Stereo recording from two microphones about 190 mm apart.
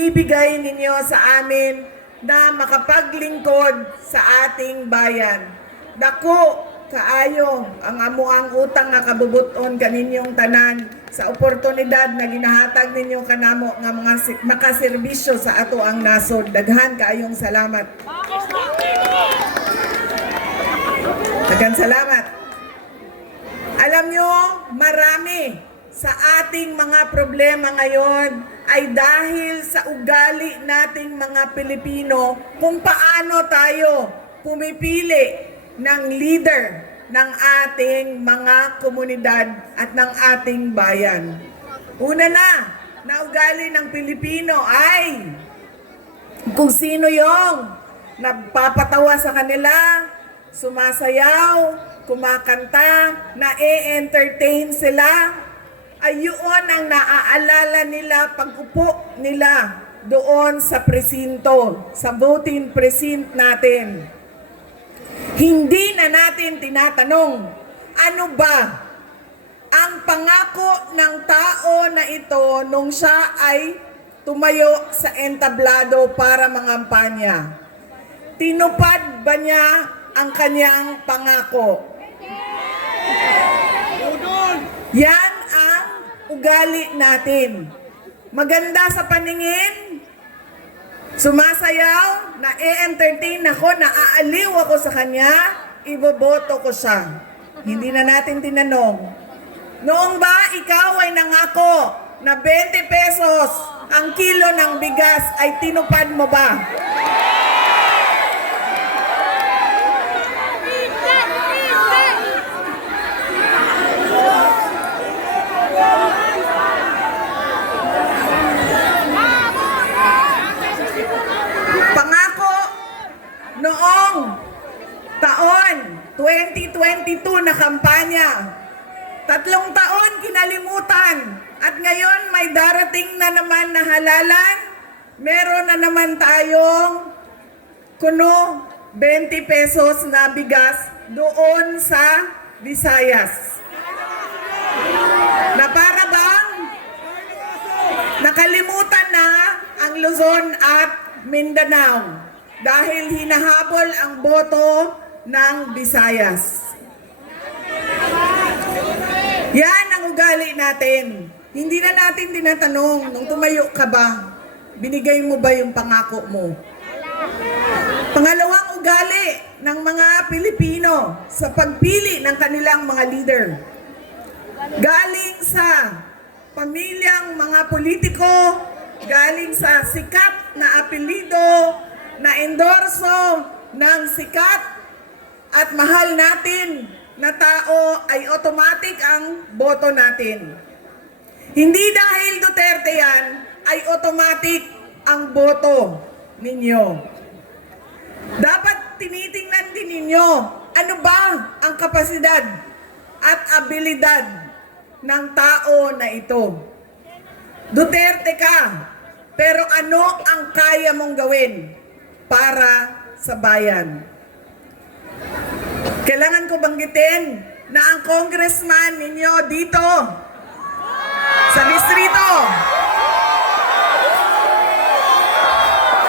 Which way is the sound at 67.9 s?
30° right (ahead or behind).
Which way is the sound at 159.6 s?
40° right (ahead or behind).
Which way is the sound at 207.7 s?
40° right (ahead or behind).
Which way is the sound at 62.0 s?
30° right (ahead or behind).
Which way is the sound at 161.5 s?
35° right (ahead or behind).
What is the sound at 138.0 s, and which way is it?
Speech, 40° right (ahead or behind).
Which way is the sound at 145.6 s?
40° right (ahead or behind).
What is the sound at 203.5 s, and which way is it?
A man's voice, 35° right (ahead or behind).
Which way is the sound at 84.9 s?
35° right (ahead or behind).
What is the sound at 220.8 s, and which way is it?
Crowd, 50° left (ahead or behind).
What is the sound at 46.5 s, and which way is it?
A man's voice, 35° right (ahead or behind).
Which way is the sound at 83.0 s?
35° right (ahead or behind).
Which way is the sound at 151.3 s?
35° right (ahead or behind).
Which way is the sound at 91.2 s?
40° right (ahead or behind).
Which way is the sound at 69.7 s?
35° right (ahead or behind).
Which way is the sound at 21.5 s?
35° right (ahead or behind).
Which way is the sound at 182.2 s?
35° right (ahead or behind).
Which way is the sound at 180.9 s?
40° right (ahead or behind).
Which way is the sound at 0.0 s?
40° right (ahead or behind).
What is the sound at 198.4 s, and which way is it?
A man's voice, 40° right (ahead or behind).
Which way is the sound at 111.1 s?
40° left (ahead or behind).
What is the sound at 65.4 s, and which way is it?
A man's voice, 30° right (ahead or behind).